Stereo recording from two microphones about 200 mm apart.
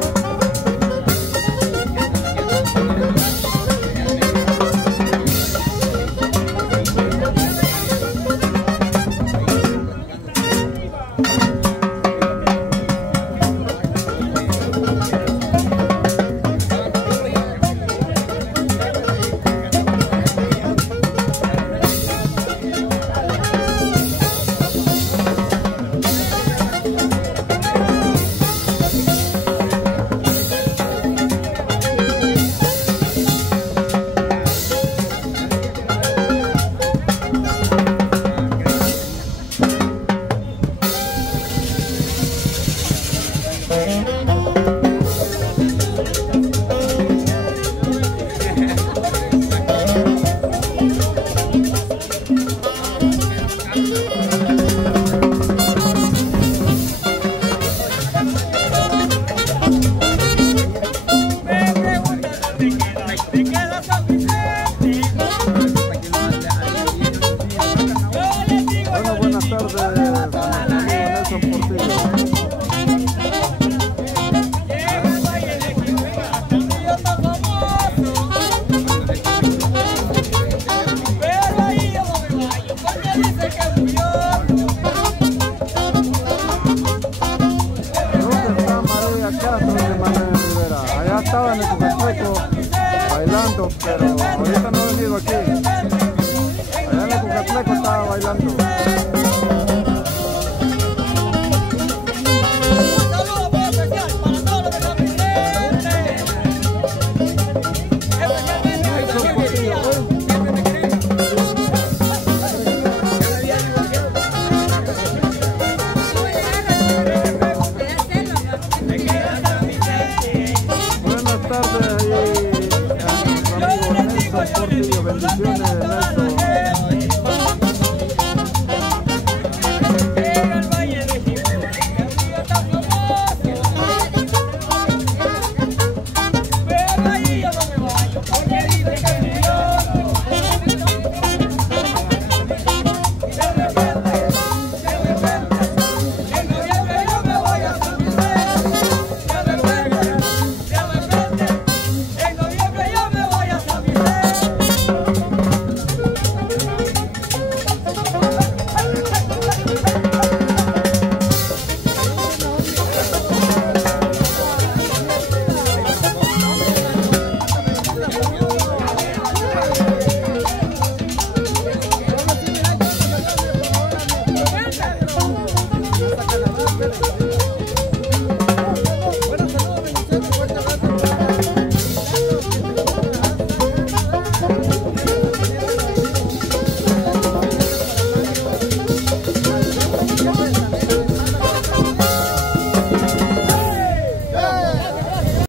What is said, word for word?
Estaba en el Cucachueco bailando, pero ahorita no he venido aquí. Allá en el Cucachueco estaba bailando. Bendiciones, Nelson.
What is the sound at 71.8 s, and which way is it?
Music, 25° right (ahead or behind).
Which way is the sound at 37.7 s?
5° left (ahead or behind).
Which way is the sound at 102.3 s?
25° right (ahead or behind).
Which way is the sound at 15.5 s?
5° left (ahead or behind).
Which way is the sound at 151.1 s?
Centre (ahead or behind).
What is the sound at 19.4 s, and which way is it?
Music, 10° left (ahead or behind).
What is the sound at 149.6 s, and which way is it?
Music, centre (ahead or behind).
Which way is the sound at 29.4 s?
10° right (ahead or behind).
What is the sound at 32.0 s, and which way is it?
Music, 20° right (ahead or behind).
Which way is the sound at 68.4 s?
5° right (ahead or behind).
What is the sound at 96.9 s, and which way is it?
Music, centre (ahead or behind).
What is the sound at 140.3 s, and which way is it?
Music, 35° right (ahead or behind).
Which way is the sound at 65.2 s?
25° right (ahead or behind).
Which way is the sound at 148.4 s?
20° right (ahead or behind).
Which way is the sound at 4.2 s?
5° left (ahead or behind).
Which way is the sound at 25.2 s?
Centre (ahead or behind).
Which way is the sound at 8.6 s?
5° left (ahead or behind).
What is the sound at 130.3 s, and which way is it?
Music, centre (ahead or behind).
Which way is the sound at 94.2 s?
Centre (ahead or behind).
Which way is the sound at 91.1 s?
15° left (ahead or behind).